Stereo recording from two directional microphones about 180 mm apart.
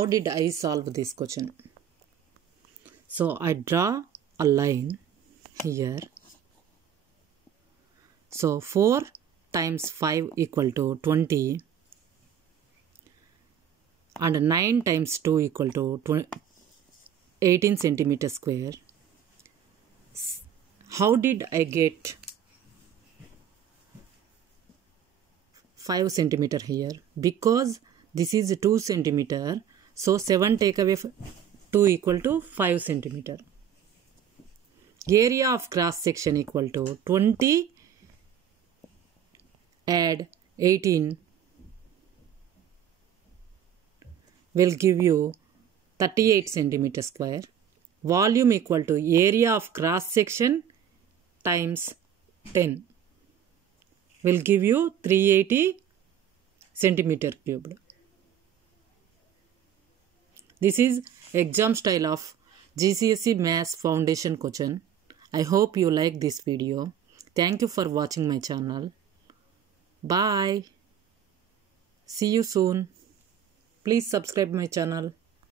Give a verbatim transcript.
How did I solve this question? So I draw a line here. So four times five equal to twenty and nine times two equal to eighteen centimeters square. How did I get five centimeter here? Because this is two centimeter, so seven take away two equal to five centimeter. Area of cross section equal to twenty add eighteen will give you thirty-eight centimeter square. Volume equal to area of cross section times ten will give you three hundred eighty centimeter cubed. This is exam style of G C S E Maths Foundation question. I hope you like this video. Thank you for watching my channel. Bye. See you soon. Please subscribe my channel.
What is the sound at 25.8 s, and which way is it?
Speech, 20° right (ahead or behind).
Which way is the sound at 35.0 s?
15° right (ahead or behind).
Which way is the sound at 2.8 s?
10° right (ahead or behind).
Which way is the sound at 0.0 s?
15° right (ahead or behind).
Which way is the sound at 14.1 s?
15° right (ahead or behind).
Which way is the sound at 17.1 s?
10° right (ahead or behind).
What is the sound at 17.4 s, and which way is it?
Speech, 15° right (ahead or behind).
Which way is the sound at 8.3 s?
15° right (ahead or behind).